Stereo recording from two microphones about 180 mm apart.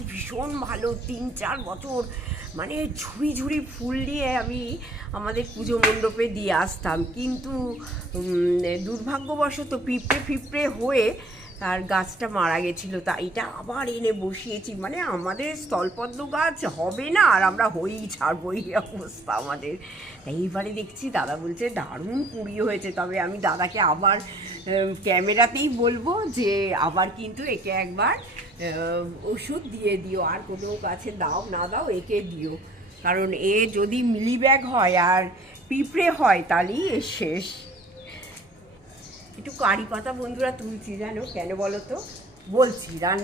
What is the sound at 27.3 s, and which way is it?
A woman's voice, 55° right (ahead or behind).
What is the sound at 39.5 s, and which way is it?
A woman's voice, 5° right (ahead or behind).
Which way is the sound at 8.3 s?
Centre (ahead or behind).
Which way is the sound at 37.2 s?
10° left (ahead or behind).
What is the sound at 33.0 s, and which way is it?
A woman's voice, 55° right (ahead or behind).